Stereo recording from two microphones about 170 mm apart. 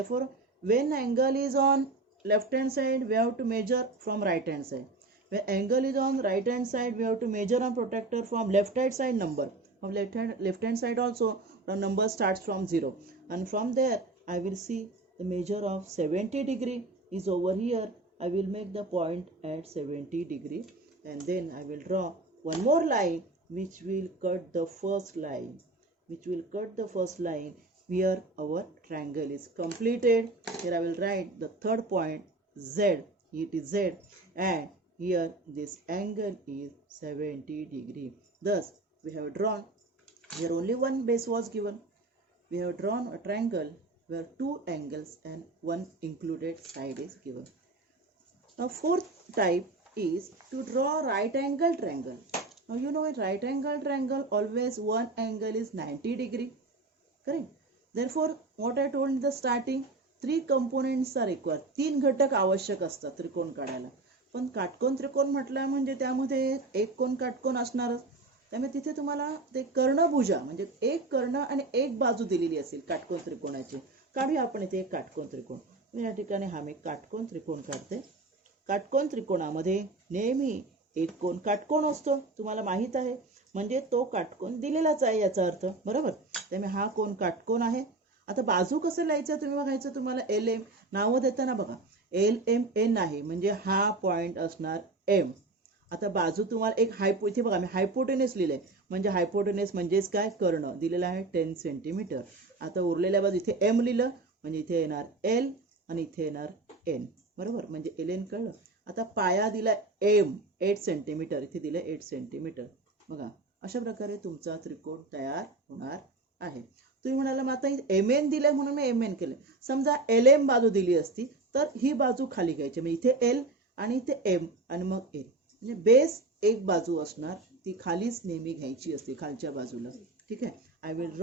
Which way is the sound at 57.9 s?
65° right (ahead or behind).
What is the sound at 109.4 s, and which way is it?
Speech, 70° right (ahead or behind).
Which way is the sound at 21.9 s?
50° right (ahead or behind).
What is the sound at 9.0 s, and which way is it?
A woman's voice, 60° right (ahead or behind).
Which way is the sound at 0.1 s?
55° right (ahead or behind).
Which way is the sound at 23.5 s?
50° right (ahead or behind).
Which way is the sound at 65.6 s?
65° right (ahead or behind).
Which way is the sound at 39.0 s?
70° right (ahead or behind).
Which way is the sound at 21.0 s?
60° right (ahead or behind).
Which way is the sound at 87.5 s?
60° right (ahead or behind).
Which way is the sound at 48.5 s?
65° right (ahead or behind).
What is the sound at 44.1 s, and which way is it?
A woman's voice, 75° right (ahead or behind).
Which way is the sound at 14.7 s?
45° right (ahead or behind).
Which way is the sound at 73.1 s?
65° right (ahead or behind).